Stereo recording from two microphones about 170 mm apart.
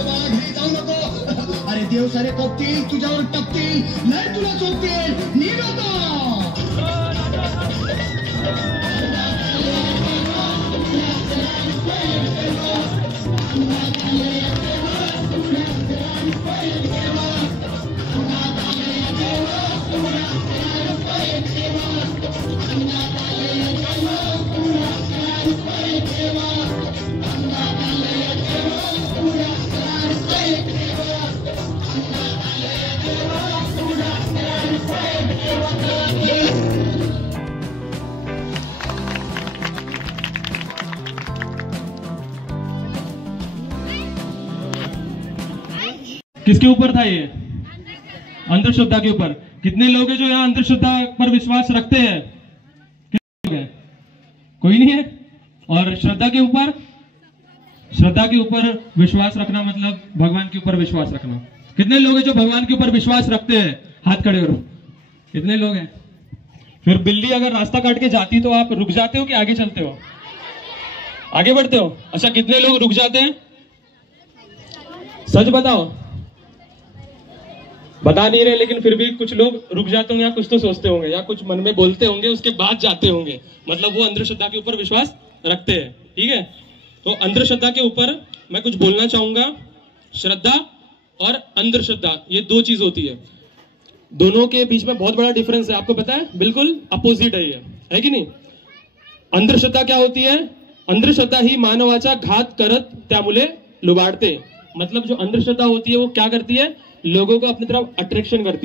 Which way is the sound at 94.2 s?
65° right (ahead or behind).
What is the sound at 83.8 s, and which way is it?
A man's voice, 75° right (ahead or behind).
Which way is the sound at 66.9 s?
45° right (ahead or behind).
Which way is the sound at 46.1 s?
45° left (ahead or behind).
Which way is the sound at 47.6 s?
60° right (ahead or behind).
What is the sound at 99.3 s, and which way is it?
A man's voice, 65° right (ahead or behind).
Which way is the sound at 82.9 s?
45° right (ahead or behind).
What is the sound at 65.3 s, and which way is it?
A man's voice, 60° left (ahead or behind).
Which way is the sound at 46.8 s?
60° left (ahead or behind).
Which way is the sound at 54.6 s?
40° left (ahead or behind).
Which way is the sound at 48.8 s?
60° left (ahead or behind).